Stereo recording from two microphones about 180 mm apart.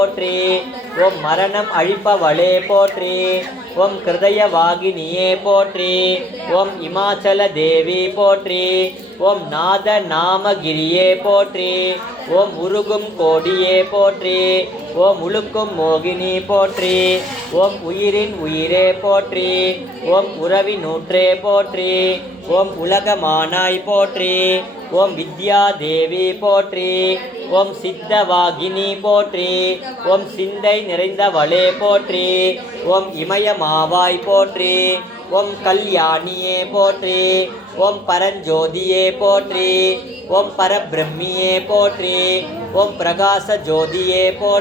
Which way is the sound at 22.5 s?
20° left (ahead or behind).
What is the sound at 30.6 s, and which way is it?
Speech, 25° left (ahead or behind).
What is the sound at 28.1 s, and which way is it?
Speech, 25° left (ahead or behind).